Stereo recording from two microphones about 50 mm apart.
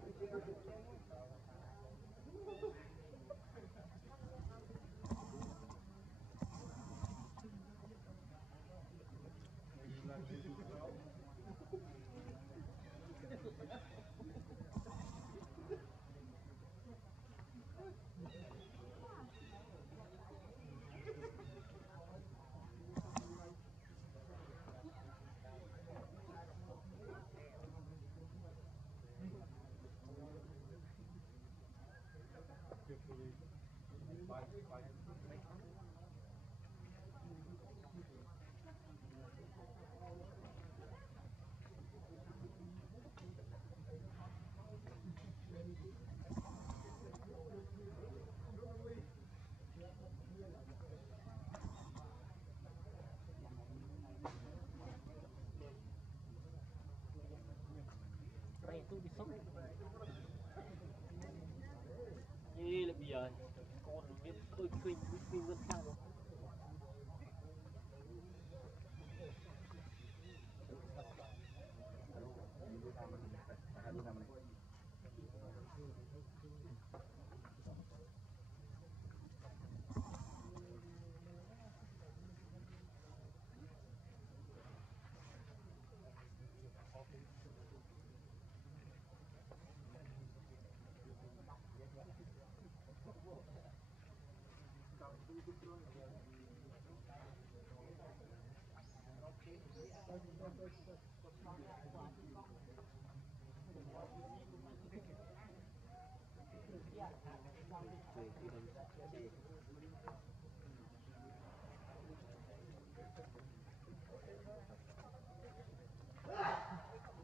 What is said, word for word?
Itu besok ini là bây giờ con biết tôi kinh kinh vân sao rồi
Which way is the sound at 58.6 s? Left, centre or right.
Centre.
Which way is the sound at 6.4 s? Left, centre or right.
Right.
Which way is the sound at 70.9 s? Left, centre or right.
Centre.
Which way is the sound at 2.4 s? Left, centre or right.
Centre.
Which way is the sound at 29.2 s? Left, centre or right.
Centre.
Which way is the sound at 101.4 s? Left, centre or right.
Centre.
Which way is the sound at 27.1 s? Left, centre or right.
Centre.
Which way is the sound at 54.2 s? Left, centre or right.
Centre.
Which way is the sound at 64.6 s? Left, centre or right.
Left.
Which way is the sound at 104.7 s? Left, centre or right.
Centre.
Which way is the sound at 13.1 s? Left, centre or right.
Centre.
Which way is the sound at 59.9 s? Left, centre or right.
Centre.